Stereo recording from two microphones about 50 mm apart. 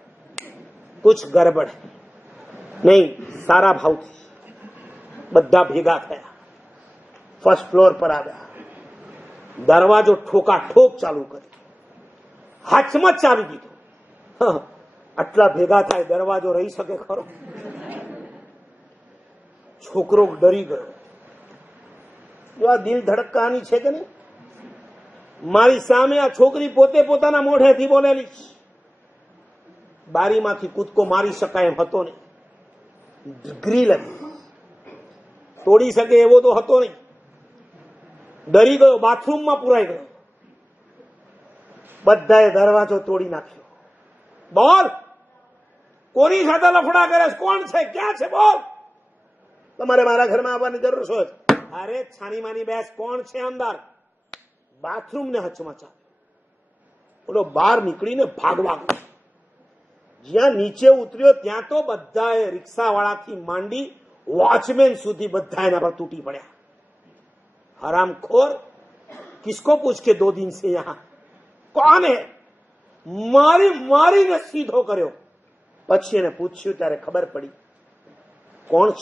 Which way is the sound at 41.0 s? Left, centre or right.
Right.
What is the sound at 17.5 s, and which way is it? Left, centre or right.
Chatter, right.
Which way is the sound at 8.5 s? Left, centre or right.
Right.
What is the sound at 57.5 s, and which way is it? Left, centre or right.
A man's voice, centre.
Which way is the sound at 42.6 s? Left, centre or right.
Centre.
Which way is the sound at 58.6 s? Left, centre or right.
Centre.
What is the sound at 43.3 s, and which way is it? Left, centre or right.
A man's voice, centre.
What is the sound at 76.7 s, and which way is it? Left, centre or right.
A man's voice, left.